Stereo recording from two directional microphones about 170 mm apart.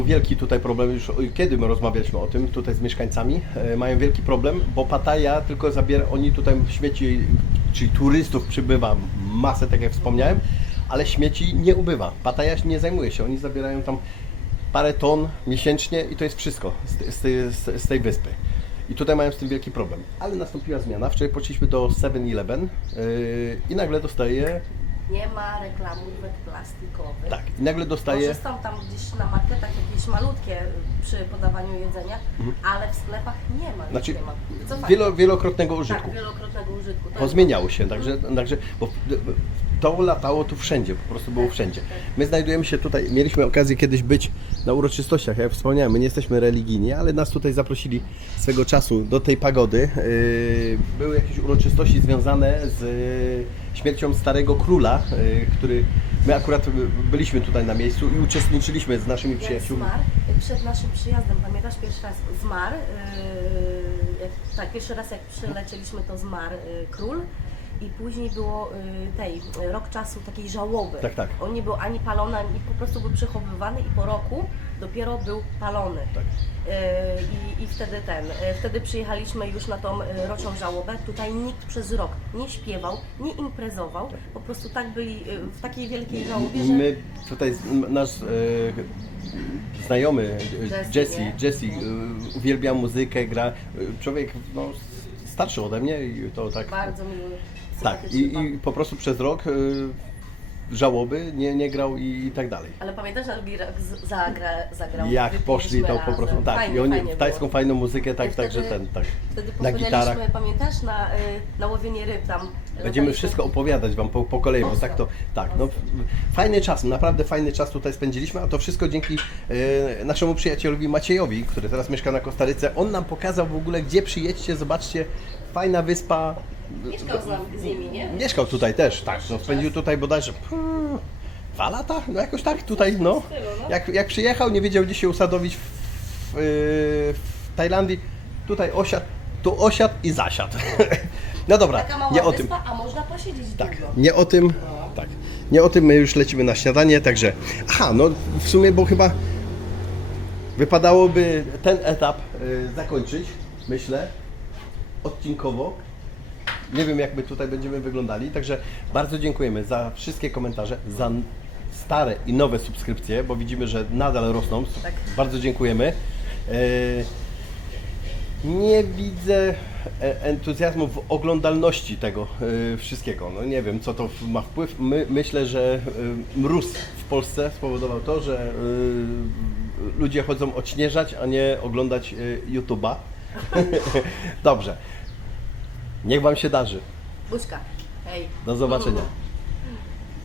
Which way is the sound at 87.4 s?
10° left (ahead or behind).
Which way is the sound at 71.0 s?
10° left (ahead or behind).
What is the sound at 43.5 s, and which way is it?
Speech, 70° right (ahead or behind).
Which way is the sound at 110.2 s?
20° right (ahead or behind).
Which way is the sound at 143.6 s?
40° left (ahead or behind).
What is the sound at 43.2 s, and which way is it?
Speech, 35° right (ahead or behind).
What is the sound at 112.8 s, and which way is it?
Speech, 10° left (ahead or behind).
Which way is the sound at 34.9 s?
Centre (ahead or behind).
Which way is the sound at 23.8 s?
5° left (ahead or behind).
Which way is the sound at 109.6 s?
10° left (ahead or behind).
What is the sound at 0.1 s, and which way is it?
Speech, 5° left (ahead or behind).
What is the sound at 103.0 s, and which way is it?
A woman's voice, 10° right (ahead or behind).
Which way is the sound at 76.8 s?
15° right (ahead or behind).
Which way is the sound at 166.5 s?
5° left (ahead or behind).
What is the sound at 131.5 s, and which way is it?
Speech, 5° left (ahead or behind).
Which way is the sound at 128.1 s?
Centre (ahead or behind).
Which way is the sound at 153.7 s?
Centre (ahead or behind).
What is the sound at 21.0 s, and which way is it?
Speech, 5° left (ahead or behind).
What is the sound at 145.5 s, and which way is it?
Speech, 20° left (ahead or behind).